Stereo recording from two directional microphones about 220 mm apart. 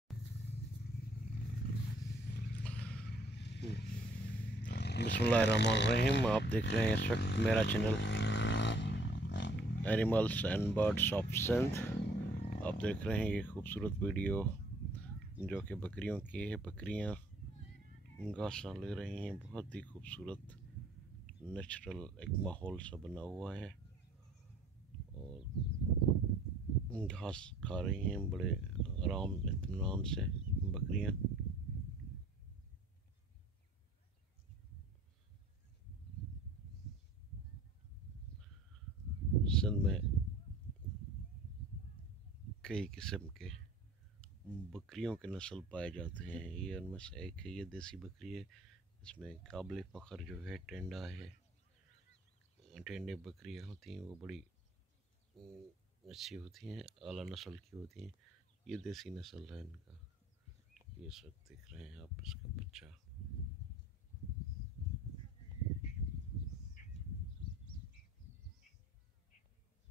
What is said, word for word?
बिस्मिल्लाहिर्रहमानिर्रहीम। आप देख रहे हैं इस वक्त मेरा channel animals and birds of Sindh. आप देख रहे हैं ये खूबसूरत वीडियो जो कि बकरियों की है। बकरियां घासा ले रही हैं। बहुत ही खूबसूरत नेचुरल एक माहौल सा बना हुआ है और घास खा रही हैं बड़े आराम इत्मीनान से बकरियां। सिंध में कई किस्म के बकरियों के नस्ल पाए जाते हैं। ये उनमें से एक है, ये देसी बकरी है। इसमें काबिल फ़ख्र जो है टेंडा है। टेंडे बकरियां होती हैं वो बड़ी अच्छी होती हैं, आला नस्ल की होती हैं। ये देसी नस्ल है इनका। ये इस वक्त देख रहे हैं आप इसका बच्चा।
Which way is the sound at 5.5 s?
50° left (ahead or behind).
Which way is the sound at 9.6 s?
5° left (ahead or behind).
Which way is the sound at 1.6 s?
40° left (ahead or behind).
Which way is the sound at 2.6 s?
5° left (ahead or behind).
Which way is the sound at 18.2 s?
5° left (ahead or behind).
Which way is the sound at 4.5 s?
50° left (ahead or behind).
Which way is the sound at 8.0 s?
55° left (ahead or behind).